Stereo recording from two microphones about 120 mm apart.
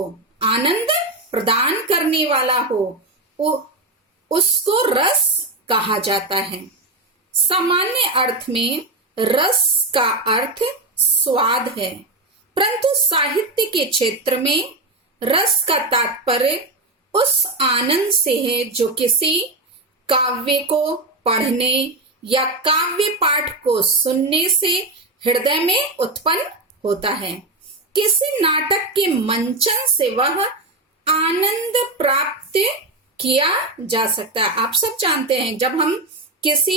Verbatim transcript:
आनंद प्रदान करने वाला हो, उसको रस कहा जाता है। सामान्य अर्थ में रस का अर्थ स्वाद है, परंतु साहित्य के क्षेत्र में रस का तात्पर्य उस आनंद से है जो किसी काव्य को पढ़ने या काव्य पाठ को सुनने से हृदय में उत्पन्न होता है। किसी नाटक के मंचन से वह आनंद प्राप्त किया जा सकता है। आप सब जानते हैं, जब हम किसी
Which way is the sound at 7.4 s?
50° right (ahead or behind).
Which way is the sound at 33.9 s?
45° right (ahead or behind).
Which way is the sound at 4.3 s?
50° right (ahead or behind).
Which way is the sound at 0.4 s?
50° right (ahead or behind).